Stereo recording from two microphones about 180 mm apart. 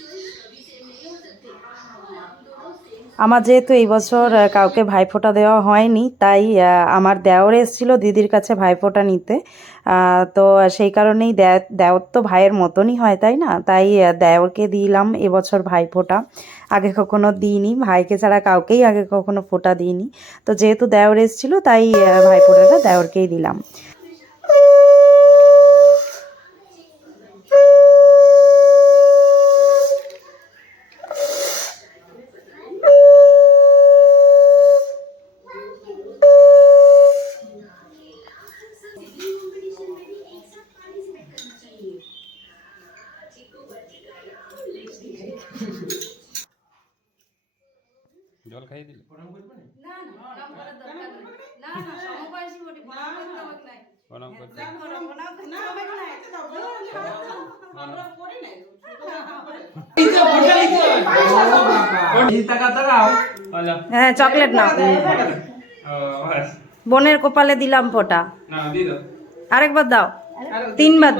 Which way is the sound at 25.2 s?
25° left (ahead or behind).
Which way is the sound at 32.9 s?
30° left (ahead or behind).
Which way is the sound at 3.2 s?
Centre (ahead or behind).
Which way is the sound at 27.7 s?
25° left (ahead or behind).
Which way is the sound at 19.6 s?
5° right (ahead or behind).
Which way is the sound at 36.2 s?
35° left (ahead or behind).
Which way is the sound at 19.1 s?
5° left (ahead or behind).